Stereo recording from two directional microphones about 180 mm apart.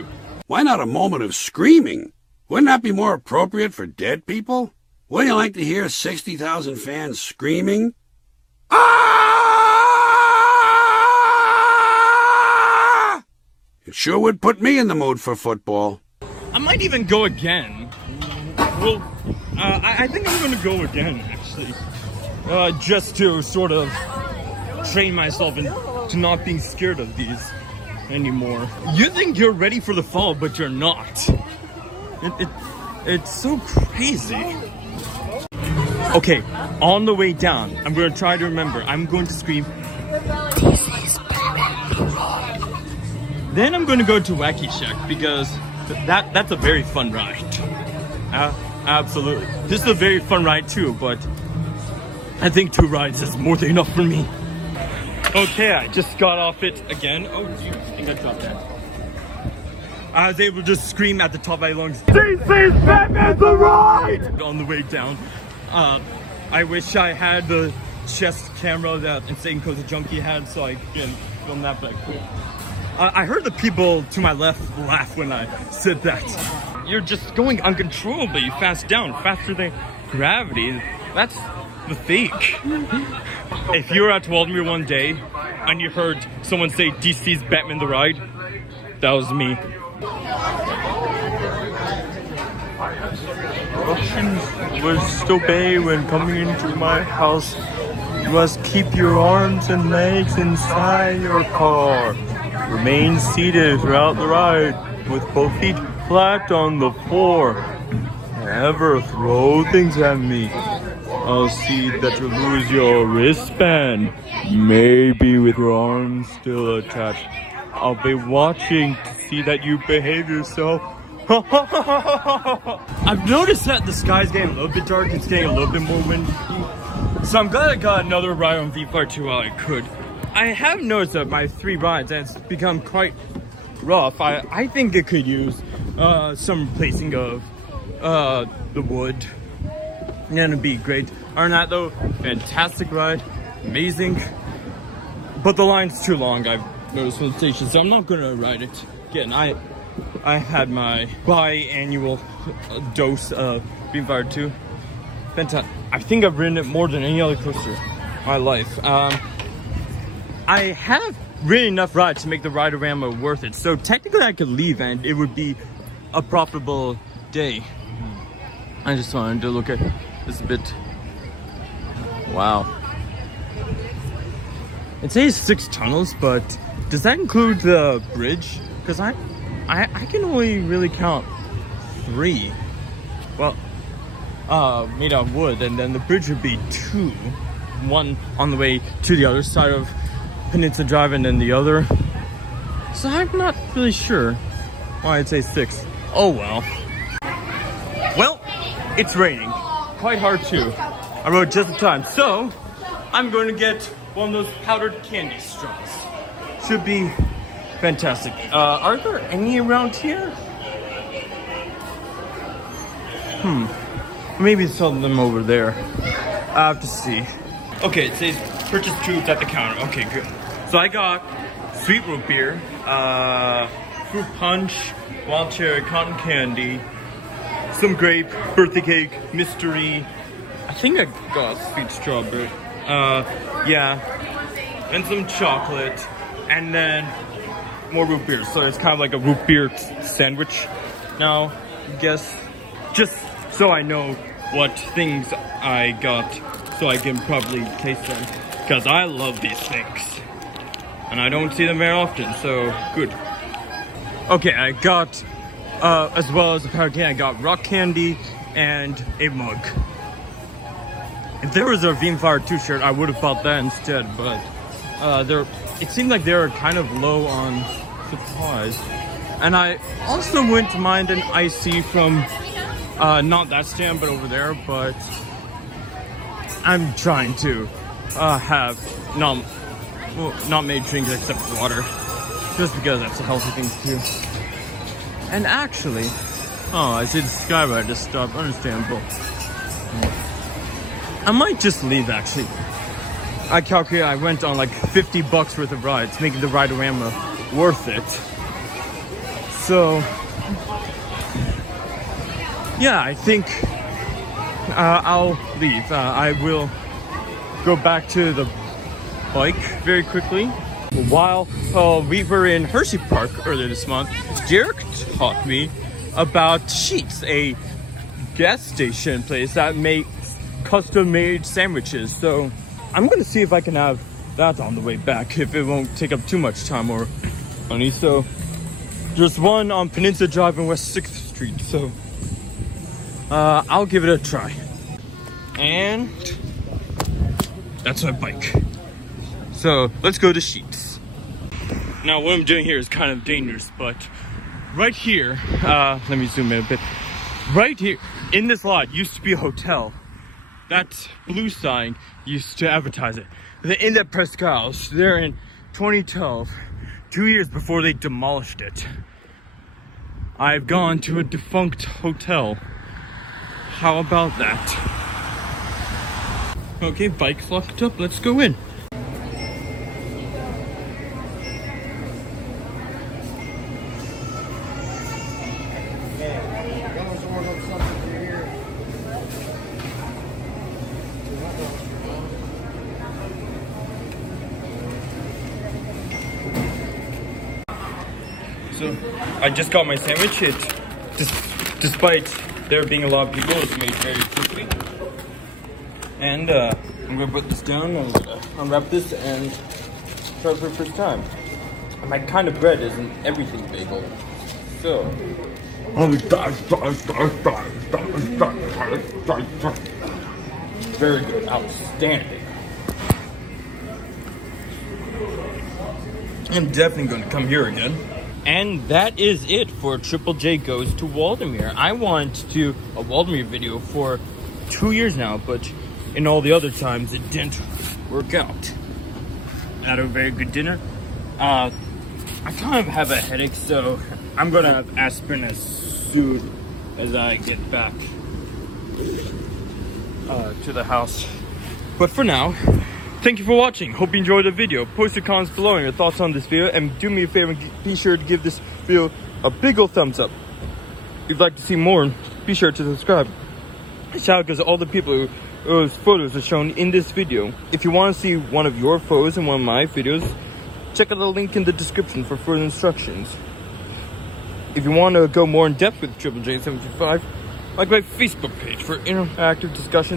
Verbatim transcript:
Why not a moment of screaming? Wouldn't that be more appropriate for dead people? Wouldn't you like to hear sixty thousand fans screaming? Ah! It sure would put me in the mood for football. I might even go again. Well, uh, I, I think I'm going to go again, actually. Uh, just to sort of train myself into not being scared of these anymore. You think you're ready for the fall, but you're not. It, it, it's so crazy. Okay, on the way down, I'm going to try to remember. I'm going to scream, "This is Batman Road." Then I'm going to go to Wacky Shack because that that's a very fun ride. Uh, absolutely. This is a very fun ride too, but I think two rides is more than enough for me. Okay, I just got off it again. Oh, geez, I think I dropped that. I was able to just scream at the top of my lungs, "This is Batman the Ride!" on the way down. Uh, I wish I had the chest camera that Insane Cozy Junkie had so I can film that, but cool. Uh, I heard the people to my left laugh when I said that. You're just going uncontrollably fast down, faster than gravity. That's the fake. If you were at Waldemar one day and you heard someone say D C's Batman the Ride, that was me. Russians was obey when coming into my house. You must keep your arms and legs inside your car. Remain seated throughout the ride with both feet flat on the floor. Never throw things at me. I'll see that you lose your wristband. Maybe with your arms still attached. I'll be watching to see that you behave yourself. I've noticed that the sky's getting a little bit dark. It's getting a little bit more windy. So I'm glad I got another ride on V FAR two while I could. I have noticed that my three rides has become quite rough. I, I think it could use uh, some replacing of uh, the wood. And it'd be great. Other than that though, fantastic ride. Amazing. But the line's too long, I've noticed from the station, so I'm not gonna ride it again. I I had my biannual dose of V FAR two. Fantastic. I think I've ridden it more than any other coaster in my life. Um, I have ridden enough rides to make the Ride-O-Rama worth it. So technically I could leave and it would be a profitable day. I just wanted to look at this a bit. Wow. It says six tunnels, but does that include the bridge? Because I, I I can only really count three. Well, uh, made out of wood, and then the bridge would be two. One on the way to the other side of Peninsula Drive, and then the other. So I'm not really sure why I'd say six. Oh well. Well, it's raining. Quite hard too. I rode just in time, so I'm going to get one of those powdered candy straws. Should be fantastic. Uh, are there any around here? Hmm. Maybe some of them over there. I have to see. Okay, it says purchase tubes at the counter. Okay, good. So I got sweet root beer, uh, fruit punch, wild cherry, cotton candy, some grape, birthday cake, mystery. I think I got sweet strawberry. Uh, yeah, and some chocolate, and then more root beer. So it's kind of like a root beer sandwich. Now, I guess, just so I know what things I got, so I can probably taste them, because I love these things. And I don't see them very often, so good. Okay, I got, uh, as well as apparently I got rock candy and a mug. If there was a Veemfire two shirt, I would have bought that instead, but uh, they're, it seemed like they were kind of low on supplies. And I also went to find an icy from, uh, not that stand, but over there, but I'm trying to uh, have not, well, not made drinks except water, just because that's a healthy thing to do. And actually, oh, I see the Skyride just stopped, understandable. I might just leave actually. I calculate I went on like fifty bucks worth of rides, making the Ride-O-Rama worth it. So, yeah, I think uh, I'll leave. Uh, I will go back to the bike very quickly. While uh, we were in Hershey Park earlier this month, Derek taught me about Sheetz, a gas station place that makes custom-made sandwiches. So I'm going to see if I can have that on the way back, if it won't take up too much time or money. So there's one on Peninsula Drive and West sixth Street. So uh, I'll give it a try. And that's my bike. So let's go to Sheetz. Now what I'm doing here is kind of dangerous, but right here, uh, let me zoom in a bit. Right here in this lot used to be a hotel. That blue sign used to advertise it. The Inlet Presque Isle, there in twenty twelve, two years before they demolished it. I've gone to a defunct hotel. How about that? Okay, bike's locked up, let's go in. So I just got my sandwich. It, dis despite there being a lot of people, it's made very quickly. And uh, I'm gonna put this down and uh, unwrap this and try for the first time. My kind of bread is an everything bagel. So. Very good, outstanding. I'm definitely gonna come here again. And that is it for Triple J Goes to Waldameer. I want to do a Waldameer video for two years now, but in all the other times it didn't work out. I had a very good dinner. Uh, I kind of have a headache, so I'm gonna have aspirin as soon as I get back uh, to the house. But for now, thank you for watching. Hope you enjoyed the video. Post your comments below and your thoughts on this video, and do me a favor and be sure to give this video a big ol' thumbs up. If you'd like to see more, be sure to subscribe. Shout out to all the people who, whose photos are shown in this video. If you want to see one of your photos in one of my videos, check out the link in the description for further instructions. If you want to go more in depth with Triple J seven two five, like my Facebook page for interactive discussions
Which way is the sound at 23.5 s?
15° right (ahead or behind).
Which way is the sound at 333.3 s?
5° left (ahead or behind).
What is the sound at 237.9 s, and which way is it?
Speech, 20° left (ahead or behind).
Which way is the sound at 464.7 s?
15° left (ahead or behind).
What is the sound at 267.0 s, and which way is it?
Speech, 30° right (ahead or behind).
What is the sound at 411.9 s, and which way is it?
A man's voice, 25° left (ahead or behind).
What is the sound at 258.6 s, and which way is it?
Speech, 15° right (ahead or behind).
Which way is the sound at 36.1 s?
15° right (ahead or behind).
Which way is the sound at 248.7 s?
5° left (ahead or behind).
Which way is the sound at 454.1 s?
15° left (ahead or behind).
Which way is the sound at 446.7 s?
15° left (ahead or behind).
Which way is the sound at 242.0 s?
20° left (ahead or behind).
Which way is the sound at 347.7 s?
Centre (ahead or behind).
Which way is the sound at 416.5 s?
20° right (ahead or behind).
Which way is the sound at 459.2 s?
15° left (ahead or behind).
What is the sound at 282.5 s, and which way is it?
Speech, 15° right (ahead or behind).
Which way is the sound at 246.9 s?
45° left (ahead or behind).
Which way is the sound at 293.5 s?
15° right (ahead or behind).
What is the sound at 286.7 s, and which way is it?
Speech, 5° right (ahead or behind).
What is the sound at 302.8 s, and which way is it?
Speech, 15° right (ahead or behind).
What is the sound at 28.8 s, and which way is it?
Speech, 25° right (ahead or behind).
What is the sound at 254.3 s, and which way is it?
A man's voice, 5° right (ahead or behind).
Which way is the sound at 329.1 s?
15° left (ahead or behind).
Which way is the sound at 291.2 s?
15° right (ahead or behind).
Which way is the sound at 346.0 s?
40° left (ahead or behind).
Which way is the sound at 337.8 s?
Centre (ahead or behind).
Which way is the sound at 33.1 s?
10° right (ahead or behind).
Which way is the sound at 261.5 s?
15° right (ahead or behind).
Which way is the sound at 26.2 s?
65° right (ahead or behind).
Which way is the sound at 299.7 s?
15° right (ahead or behind).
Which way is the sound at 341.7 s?
40° left (ahead or behind).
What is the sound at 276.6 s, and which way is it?
Speech, 20° right (ahead or behind).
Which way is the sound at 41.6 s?
25° left (ahead or behind).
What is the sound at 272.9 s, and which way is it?
Speech, 25° right (ahead or behind).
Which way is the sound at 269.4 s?
25° right (ahead or behind).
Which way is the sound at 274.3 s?
20° right (ahead or behind).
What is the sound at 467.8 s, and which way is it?
Speech, 10° left (ahead or behind).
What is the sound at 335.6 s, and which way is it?
Speech, 5° left (ahead or behind).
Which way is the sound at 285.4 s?
15° right (ahead or behind).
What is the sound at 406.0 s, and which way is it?
A man's voice, centre (ahead or behind).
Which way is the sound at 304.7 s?
15° right (ahead or behind).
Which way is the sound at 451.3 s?
15° left (ahead or behind).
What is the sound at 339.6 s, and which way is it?
Speech, 5° right (ahead or behind).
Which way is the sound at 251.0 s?
Centre (ahead or behind).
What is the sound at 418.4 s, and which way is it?
A man's voice, centre (ahead or behind).